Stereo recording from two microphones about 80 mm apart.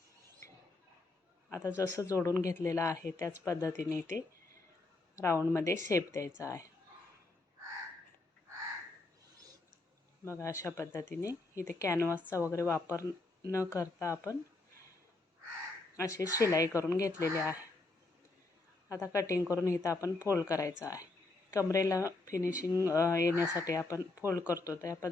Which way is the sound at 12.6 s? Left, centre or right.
Left.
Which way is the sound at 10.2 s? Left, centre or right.
Left.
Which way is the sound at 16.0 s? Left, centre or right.
Left.